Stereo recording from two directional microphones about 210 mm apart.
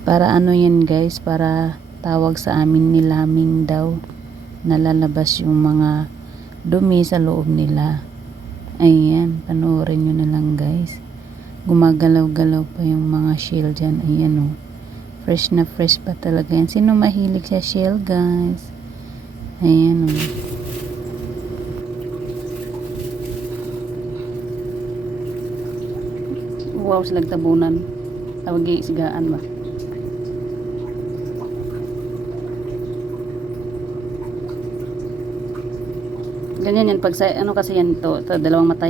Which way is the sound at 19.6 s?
15° right (ahead or behind).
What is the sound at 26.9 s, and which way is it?
A woman's voice, 15° right (ahead or behind).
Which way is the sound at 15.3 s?
15° right (ahead or behind).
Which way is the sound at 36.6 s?
15° right (ahead or behind).